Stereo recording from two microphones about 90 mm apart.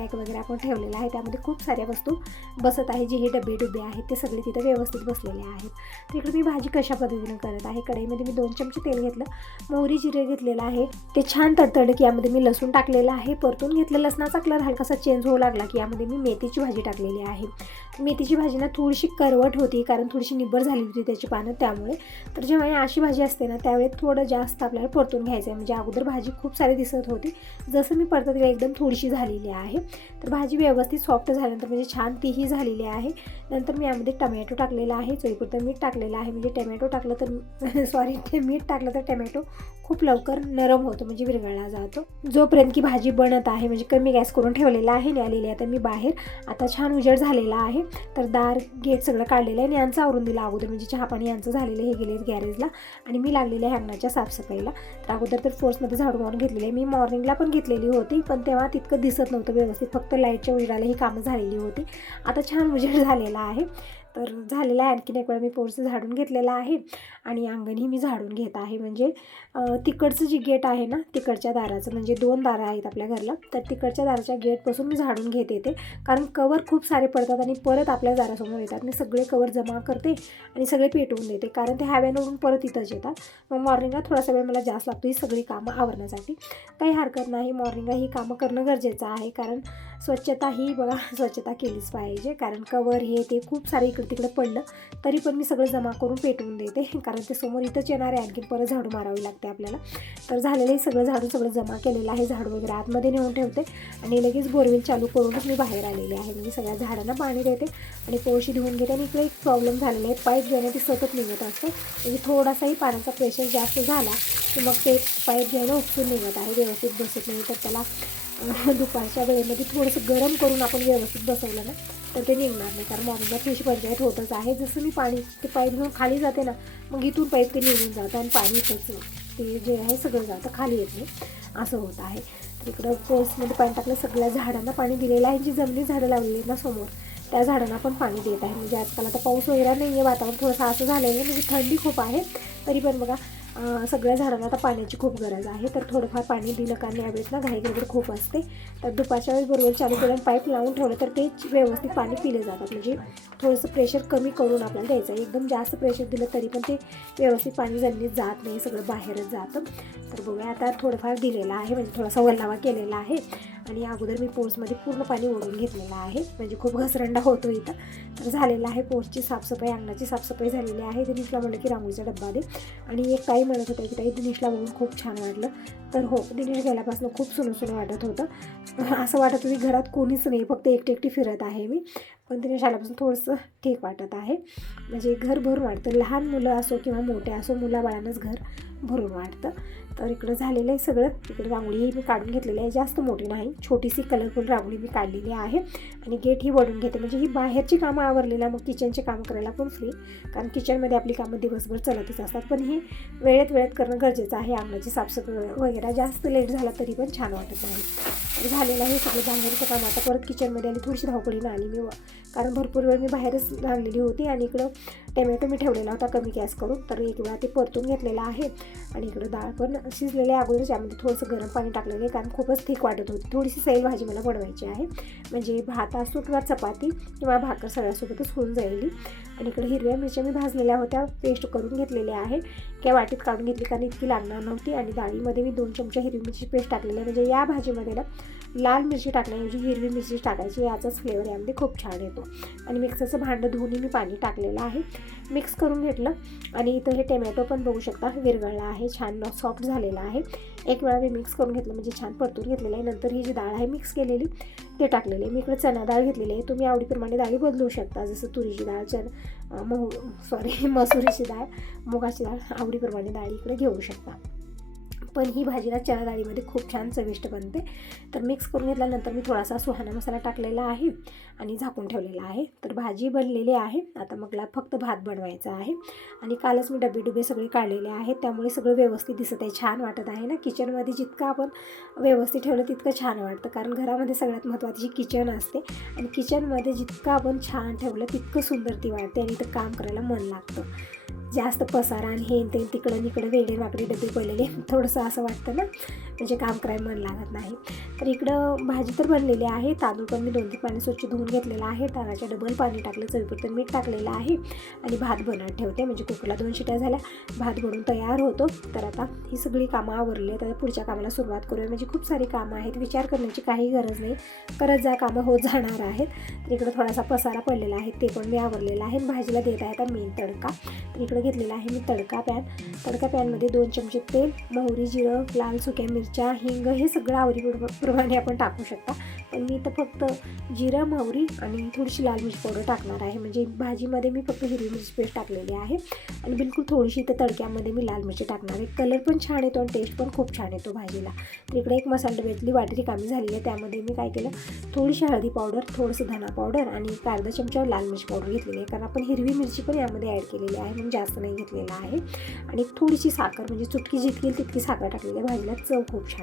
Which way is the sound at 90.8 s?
50° left (ahead or behind).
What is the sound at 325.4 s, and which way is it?
A woman's voice, 35° left (ahead or behind).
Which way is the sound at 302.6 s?
35° left (ahead or behind).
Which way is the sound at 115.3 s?
55° left (ahead or behind).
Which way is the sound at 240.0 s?
35° left (ahead or behind).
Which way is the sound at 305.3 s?
30° left (ahead or behind).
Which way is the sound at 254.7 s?
55° left (ahead or behind).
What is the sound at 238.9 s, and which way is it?
Speech, 40° left (ahead or behind).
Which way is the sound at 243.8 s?
40° left (ahead or behind).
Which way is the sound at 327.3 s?
Centre (ahead or behind).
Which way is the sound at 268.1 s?
30° left (ahead or behind).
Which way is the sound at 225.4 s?
35° left (ahead or behind).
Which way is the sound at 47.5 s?
40° left (ahead or behind).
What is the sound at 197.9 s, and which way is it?
A woman's voice, 50° left (ahead or behind).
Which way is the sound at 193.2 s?
45° left (ahead or behind).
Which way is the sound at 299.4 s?
30° left (ahead or behind).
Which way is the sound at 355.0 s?
Centre (ahead or behind).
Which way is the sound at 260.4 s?
35° left (ahead or behind).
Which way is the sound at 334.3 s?
Centre (ahead or behind).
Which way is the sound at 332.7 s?
35° left (ahead or behind).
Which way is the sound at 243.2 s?
25° left (ahead or behind).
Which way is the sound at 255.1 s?
40° left (ahead or behind).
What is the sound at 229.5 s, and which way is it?
Speech, 35° left (ahead or behind).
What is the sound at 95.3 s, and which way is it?
Speech, 35° left (ahead or behind).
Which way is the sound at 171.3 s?
40° left (ahead or behind).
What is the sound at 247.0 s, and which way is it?
Music, 30° left (ahead or behind).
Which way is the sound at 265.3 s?
30° left (ahead or behind).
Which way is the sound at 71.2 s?
35° left (ahead or behind).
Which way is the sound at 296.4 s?
Centre (ahead or behind).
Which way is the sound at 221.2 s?
40° left (ahead or behind).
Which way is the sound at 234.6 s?
30° left (ahead or behind).